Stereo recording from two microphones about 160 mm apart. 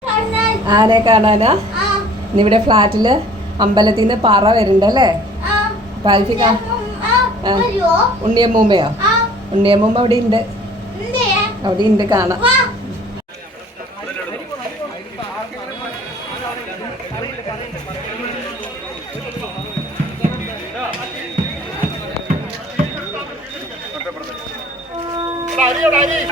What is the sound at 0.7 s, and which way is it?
A woman's voice, 25° right (ahead or behind).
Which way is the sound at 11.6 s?
30° right (ahead or behind).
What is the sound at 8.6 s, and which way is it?
A woman's voice, 30° right (ahead or behind).